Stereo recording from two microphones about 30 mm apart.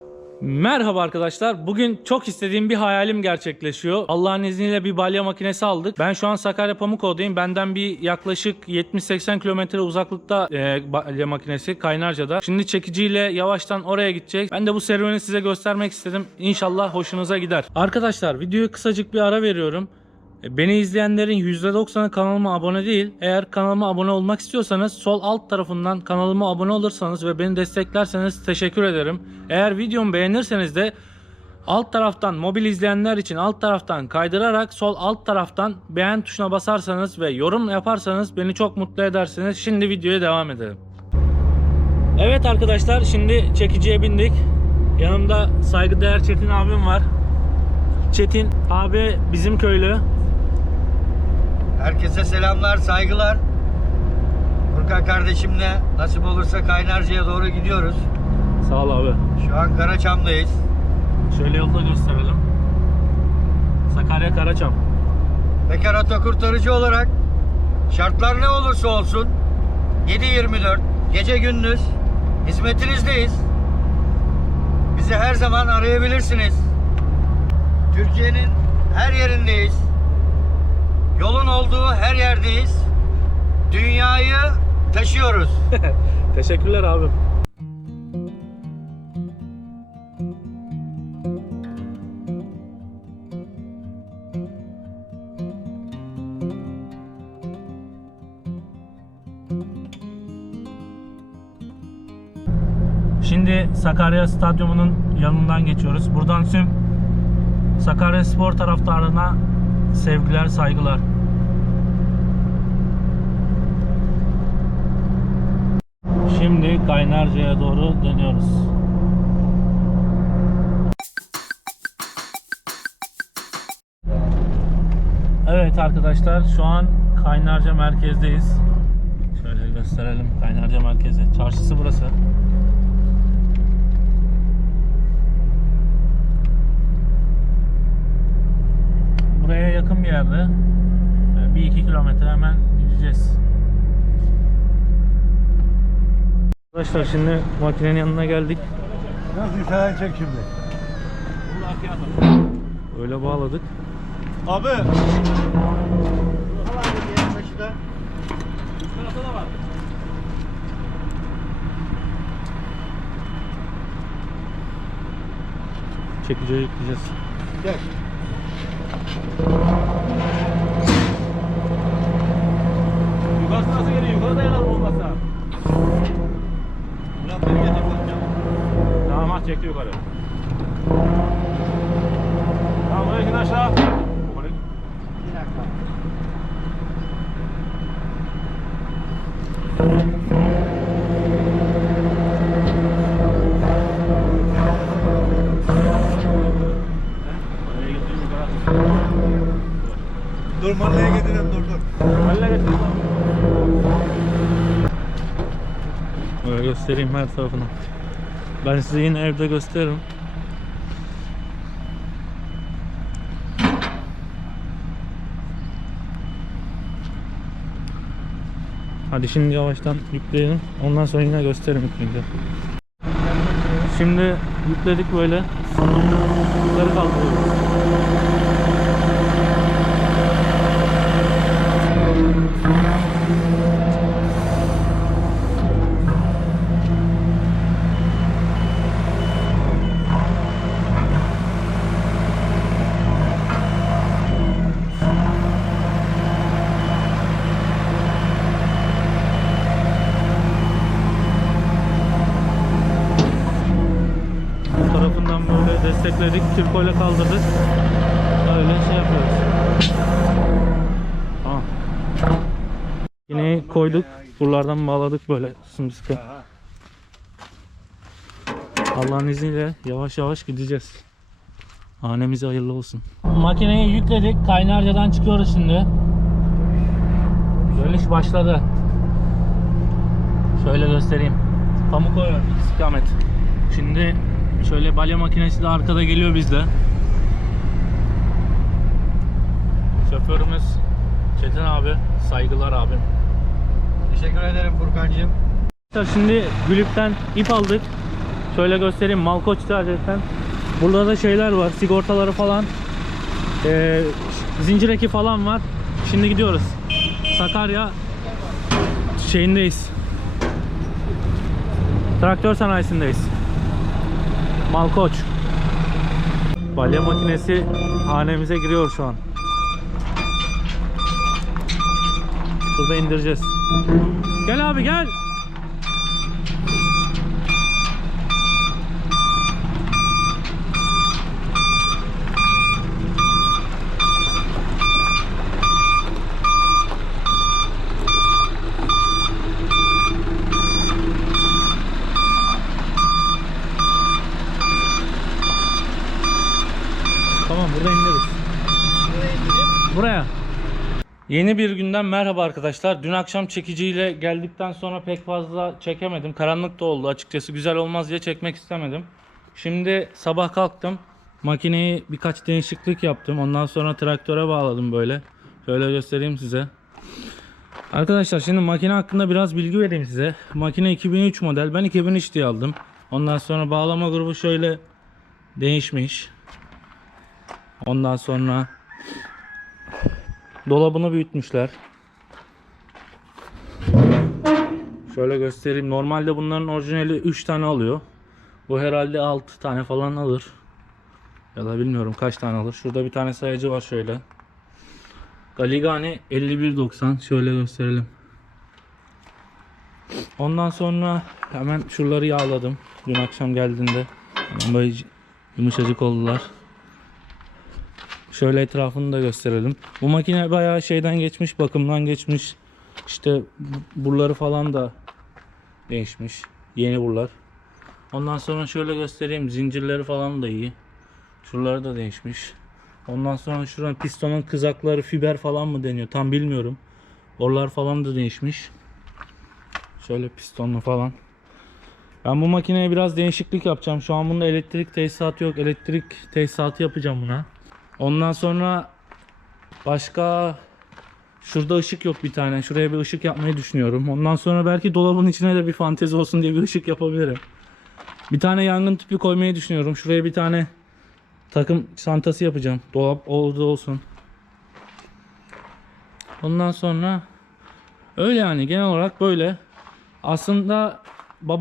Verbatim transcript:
Merhaba arkadaşlar. Bugün çok istediğim bir hayalim gerçekleşiyor. Allah'ın izniyle bir balya makinesi aldık. Ben şu an Sakarya Pamukova'dayım. Benden bir yaklaşık yetmiş seksen kilometre uzaklıkta e, balya makinesi Kaynarca'da. Şimdi çekiciyle yavaştan oraya gidecek. Ben de bu serüveni size göstermek istedim. İnşallah hoşunuza gider. Arkadaşlar videoyu kısacık bir ara veriyorum. Beni izleyenlerin yüzde doksanı kanalıma abone değil. Eğer kanalıma abone olmak istiyorsanız sol alt tarafından kanalıma abone olursanız ve beni desteklerseniz teşekkür ederim. Eğer videomu beğenirseniz de alt taraftan, mobil izleyenler için alt taraftan kaydırarak sol alt taraftan beğen tuşuna basarsanız ve yorum yaparsanız beni çok mutlu edersiniz. Şimdi videoya devam edelim. Evet arkadaşlar, şimdi çekiciye bindik. Yanımda saygıdeğer Çetin abim var. Çetin abi bizim köylü. Herkese selamlar, saygılar. Furkan kardeşimle nasip olursa Kaynarca'ya doğru gidiyoruz. Sağ ol abi. Şu an Karaçam'dayız. Şöyle yolda gösterelim. Sakarya Karaçam. Bekar otokurtarıcı olarak şartlar ne olursa olsun yedi yirmi dört gece gündüz hizmetinizdeyiz. Bizi her zaman arayabilirsiniz. Türkiye'nin her yerindeyiz. Yolun olduğu her yerdeyiz. Dünyayı taşıyoruz. Teşekkürler abi. Şimdi Sakarya Stadyumu'nun yanından geçiyoruz. Buradan tüm Sakarya Spor taraftarına sevgiler, saygılar. Şimdi Kaynarca'ya doğru dönüyoruz. Evet arkadaşlar, şu an Kaynarca merkezdeyiz. Şöyle gösterelim Kaynarca merkezi. Çarşısı burası. Buraya yakın bir yerde. bir iki kilometre hemen gideceğiz. Arkadaşlar şimdi makinenin yanına geldik. Nasıl sen çek şimdi? Öyle bağladık. Abi. Çekiciye yükleyeceğiz. Gel. Yukarısı nasıl geliyor? Yukarıda yalan olmazsa. Tamam, aç çekti yukarı. Tamam, buraya gidin aşağı. Bir dakika. Dur, mahalleye getirelim, dur dur. Mahalleye getirelim. Böyle göstereyim her tarafını. Ben size yine evde gösteririm. Hadi şimdi yavaştan yükleyelim. Ondan sonra yine gösteririm yükleyince. Şimdi yükledik böyle. Bunları kaldırıyoruz. Destekledik, Türko'yla kaldırdık. Öyle şey yapıyoruz. Tamam. Yine koyduk. Buralardan bağladık böyle sımsıkı. Allah'ın izniyle yavaş yavaş gideceğiz. Hanemize hayırlı olsun. Makineyi yükledik. Kaynarca'dan çıkıyoruz şimdi. Dönüş başladı. Şöyle göstereyim. Pamuköy istikamet. Şimdi şöyle balya makinesi de arkada geliyor bizde. Şoförümüz Çetin abi, saygılar abim. Teşekkür ederim Furkancığım. Şimdi Gülük'ten ip aldık. Şöyle göstereyim, Malkoç ticaretten. Burada da şeyler var, sigortaları falan. Ee, zincir eki falan var. Şimdi gidiyoruz. Sakarya şeyindeyiz. Traktör sanayisindeyiz. Malkoç. Balya makinesi hanemize giriyor şu an. Burada indireceğiz. Gel abi gel. Tamam, burada indiririz. Buraya. Yeni bir günden merhaba arkadaşlar. Dün akşam çekiciyle geldikten sonra pek fazla çekemedim. Karanlık da oldu açıkçası. Güzel olmaz diye çekmek istemedim. Şimdi sabah kalktım. Makineyi birkaç değişiklik yaptım. Ondan sonra traktöre bağladım böyle. Şöyle göstereyim size. Arkadaşlar şimdi makine hakkında biraz bilgi vereyim size. Makine iki bin üç model. Ben iki bin üç diye aldım. Ondan sonra bağlama grubu şöyle değişmiş. Ondan sonra dolabını büyütmüşler. Şöyle göstereyim. Normalde bunların orijinali üç tane alıyor. Bu herhalde altı tane falan alır. Ya da bilmiyorum kaç tane alır. Şurada bir tane sayacı var şöyle. Galigani elli bir doksan. Şöyle gösterelim. Ondan sonra hemen şuraları yağladım. Dün akşam geldiğinde hemen böyle yumuşacık oldular. Şöyle etrafını da gösterelim. Bu makine bayağı şeyden geçmiş, bakımdan geçmiş. İşte buraları falan da değişmiş. Yeni buralar. Ondan sonra şöyle göstereyim. Zincirleri falan da iyi. Şuraları da değişmiş. Ondan sonra şuranın pistonun kızakları fiber falan mı deniyor? Tam bilmiyorum. Oralar falan da değişmiş. Şöyle pistonlu falan. Ben bu makineye biraz değişiklik yapacağım. Şu an bunda elektrik tesisatı yok. Elektrik tesisatı yapacağım buna. Ondan sonra başka şurada ışık yok bir tane. Şuraya bir ışık yapmayı düşünüyorum. Ondan sonra belki dolabın içine de bir fantezi olsun diye bir ışık yapabilirim. Bir tane yangın tüpü koymayı düşünüyorum. Şuraya bir tane takım çantası yapacağım. Dolap orada olsun. Ondan sonra öyle yani genel olarak böyle. Aslında baba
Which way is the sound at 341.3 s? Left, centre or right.
Right.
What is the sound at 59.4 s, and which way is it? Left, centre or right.
Speech, right.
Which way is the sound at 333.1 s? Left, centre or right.
Right.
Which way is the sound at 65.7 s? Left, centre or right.
Right.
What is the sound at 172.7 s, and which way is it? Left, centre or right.
Music, right.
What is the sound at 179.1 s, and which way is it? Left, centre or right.
Music, centre.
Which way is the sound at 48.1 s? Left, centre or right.
Right.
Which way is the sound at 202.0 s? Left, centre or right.
Right.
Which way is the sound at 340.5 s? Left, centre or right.
Right.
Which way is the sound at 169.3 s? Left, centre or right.
Right.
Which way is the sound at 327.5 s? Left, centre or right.
Centre.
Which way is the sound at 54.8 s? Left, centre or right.
Centre.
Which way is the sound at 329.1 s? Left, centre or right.
Centre.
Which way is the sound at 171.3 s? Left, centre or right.
Right.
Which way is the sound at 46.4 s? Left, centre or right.
Right.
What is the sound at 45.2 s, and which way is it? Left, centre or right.
A man's voice, right.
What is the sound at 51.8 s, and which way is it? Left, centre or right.
Speech, right.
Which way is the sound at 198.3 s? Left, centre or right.
Right.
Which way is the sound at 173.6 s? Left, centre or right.
Centre.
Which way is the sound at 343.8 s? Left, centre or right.
Right.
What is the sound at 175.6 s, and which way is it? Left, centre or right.
Vehicle, right.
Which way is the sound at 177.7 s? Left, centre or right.
Right.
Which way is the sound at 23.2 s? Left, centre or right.
Centre.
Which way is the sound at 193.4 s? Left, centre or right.
Right.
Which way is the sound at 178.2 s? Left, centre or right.
Right.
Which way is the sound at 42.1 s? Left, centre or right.
Centre.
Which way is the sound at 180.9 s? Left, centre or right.
Right.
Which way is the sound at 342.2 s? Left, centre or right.
Right.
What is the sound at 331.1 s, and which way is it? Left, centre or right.
Vehicle, centre.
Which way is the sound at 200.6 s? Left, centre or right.
Centre.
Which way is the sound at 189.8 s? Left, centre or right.
Right.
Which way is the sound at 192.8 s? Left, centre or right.
Right.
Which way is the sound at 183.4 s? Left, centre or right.
Centre.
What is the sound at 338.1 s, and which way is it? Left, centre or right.
Reversing beeps, right.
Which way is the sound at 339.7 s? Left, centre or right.
Right.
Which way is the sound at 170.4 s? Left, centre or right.
Right.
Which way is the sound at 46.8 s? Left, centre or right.
Centre.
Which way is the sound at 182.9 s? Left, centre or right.
Right.